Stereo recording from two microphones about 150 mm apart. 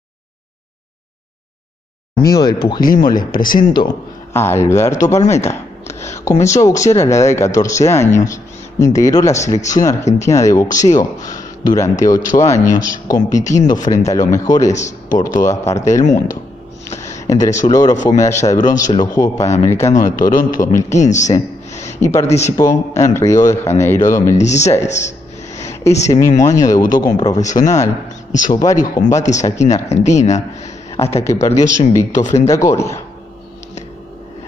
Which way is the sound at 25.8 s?
20° left (ahead or behind).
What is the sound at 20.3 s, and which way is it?
A man's voice, 65° left (ahead or behind).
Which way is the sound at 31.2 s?
20° left (ahead or behind).